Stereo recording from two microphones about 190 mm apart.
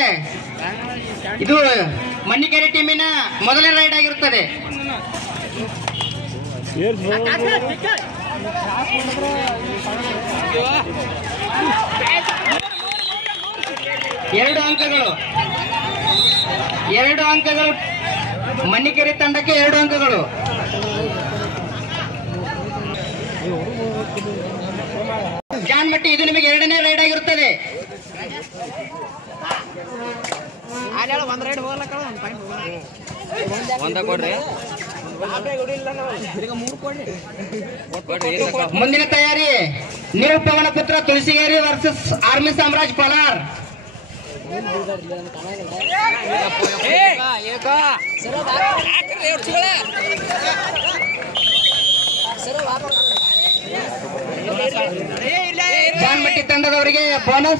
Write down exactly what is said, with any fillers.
ಇದು ಮಣ್ಣಿಕೆರೆ ಟೀಮಿನ ಮೊದಲನೇ ರೈಡ್ ಆಗಿರುತ್ತದೆ. ಎರಡು ಅಂಕಗಳು ಎರಡು ಅಂಕಗಳು ಮಣ್ಣಿಕೆರೆ ತಂಡಕ್ಕೆ ಎರಡು ಅಂಕಗಳು. ಜಾನ್ಮಟ್ಟಿ ಇದು ನಿಮಗೆ ಎರಡನೇ ರೈಡ್ ಆಗಿರುತ್ತದೆ. ಮುಂದಿನ ತಯಾರಿ ನಿರುಪವನ ಪುತ್ರ Tulasigeri versus army Samraj ಪಲಾರ್. Janmatti ತಂಡದವರಿಗೆ bonus.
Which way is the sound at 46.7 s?
45° right (ahead or behind).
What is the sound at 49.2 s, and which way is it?
A man's voice, 45° right (ahead or behind).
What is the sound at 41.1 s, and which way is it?
A man's voice, 65° right (ahead or behind).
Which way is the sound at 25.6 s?
60° right (ahead or behind).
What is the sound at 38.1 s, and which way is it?
Speech, 45° right (ahead or behind).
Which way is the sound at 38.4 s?
45° right (ahead or behind).